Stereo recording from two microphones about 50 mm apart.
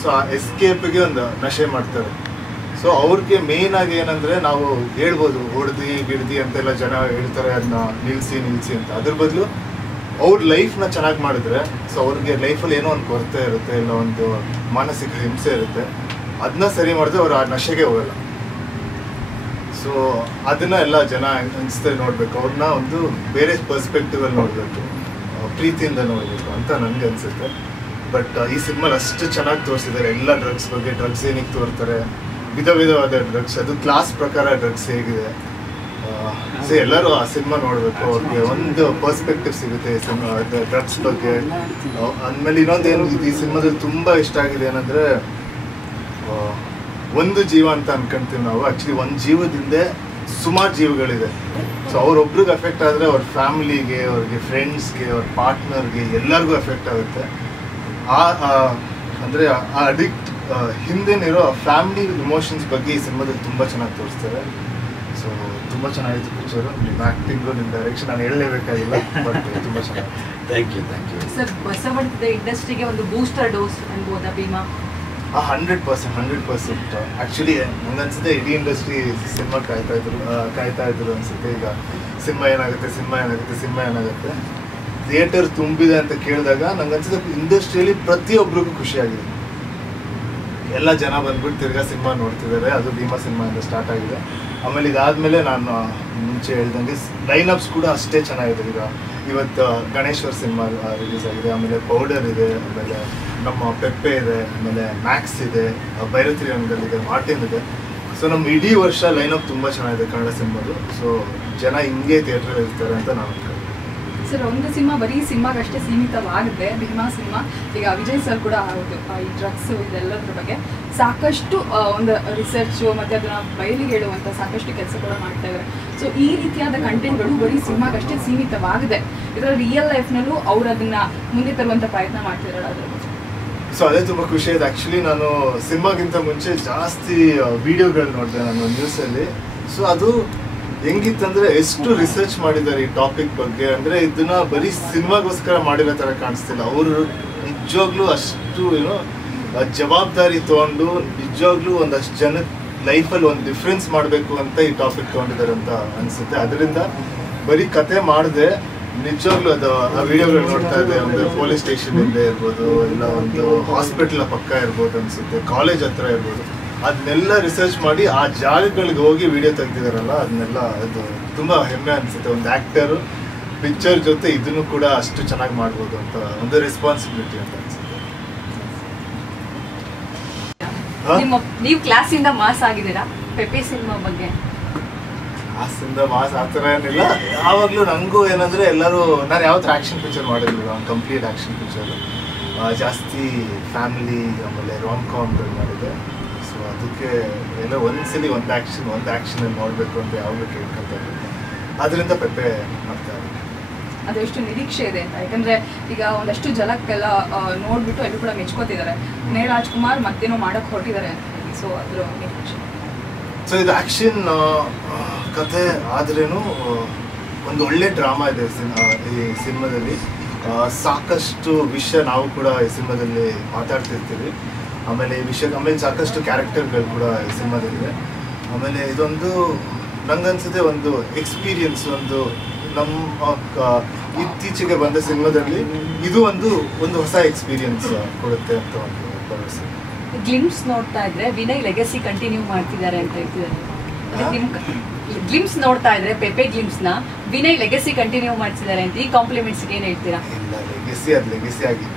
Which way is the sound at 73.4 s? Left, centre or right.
Centre.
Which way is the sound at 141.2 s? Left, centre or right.
Centre.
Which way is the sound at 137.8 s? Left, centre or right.
Centre.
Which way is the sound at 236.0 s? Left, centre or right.
Centre.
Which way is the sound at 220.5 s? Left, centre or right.
Centre.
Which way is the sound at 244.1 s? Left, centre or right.
Centre.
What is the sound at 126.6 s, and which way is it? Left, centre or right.
Speech, centre.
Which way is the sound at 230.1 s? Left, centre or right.
Centre.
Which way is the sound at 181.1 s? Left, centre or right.
Centre.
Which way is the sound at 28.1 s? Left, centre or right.
Centre.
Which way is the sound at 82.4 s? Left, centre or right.
Centre.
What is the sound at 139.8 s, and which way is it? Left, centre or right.
A man's voice, centre.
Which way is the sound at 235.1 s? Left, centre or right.
Centre.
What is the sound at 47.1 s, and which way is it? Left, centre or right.
Speech, centre.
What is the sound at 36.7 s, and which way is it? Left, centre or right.
A man's voice, centre.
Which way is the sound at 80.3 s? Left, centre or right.
Centre.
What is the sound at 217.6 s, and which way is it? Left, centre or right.
Speech, centre.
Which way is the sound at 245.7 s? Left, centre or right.
Centre.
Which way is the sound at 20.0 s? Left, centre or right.
Centre.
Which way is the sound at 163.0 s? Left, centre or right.
Centre.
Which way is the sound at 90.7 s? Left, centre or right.
Centre.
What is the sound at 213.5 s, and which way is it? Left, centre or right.
Speech, centre.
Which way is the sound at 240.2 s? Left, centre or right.
Centre.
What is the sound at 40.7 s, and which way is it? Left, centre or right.
A man's voice, centre.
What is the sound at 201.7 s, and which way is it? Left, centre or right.
Speech, centre.